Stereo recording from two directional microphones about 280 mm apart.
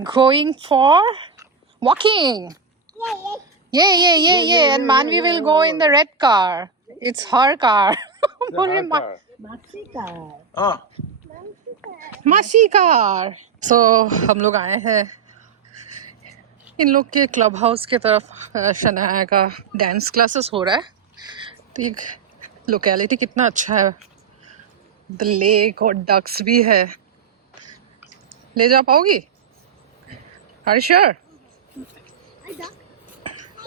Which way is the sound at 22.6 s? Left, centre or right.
Right.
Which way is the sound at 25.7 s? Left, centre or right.
Right.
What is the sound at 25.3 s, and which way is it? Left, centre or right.
Speech, right.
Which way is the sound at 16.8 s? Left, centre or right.
Right.